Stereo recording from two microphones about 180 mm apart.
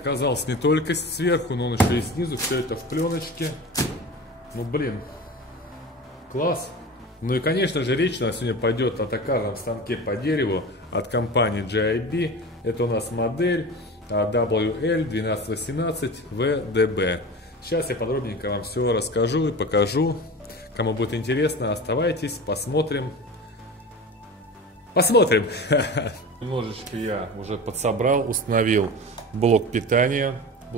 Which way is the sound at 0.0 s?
70° left (ahead or behind).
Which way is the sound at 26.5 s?
30° right (ahead or behind).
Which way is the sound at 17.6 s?
60° left (ahead or behind).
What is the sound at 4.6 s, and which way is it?
Speech, 55° left (ahead or behind).